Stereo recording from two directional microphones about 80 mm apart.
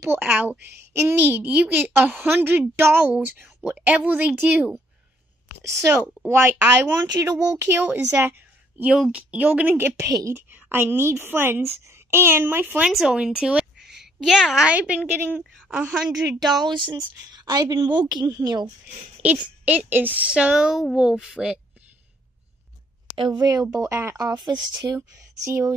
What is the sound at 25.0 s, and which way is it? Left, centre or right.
Speech, right.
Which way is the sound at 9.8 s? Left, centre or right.
Right.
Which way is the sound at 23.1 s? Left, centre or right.
Right.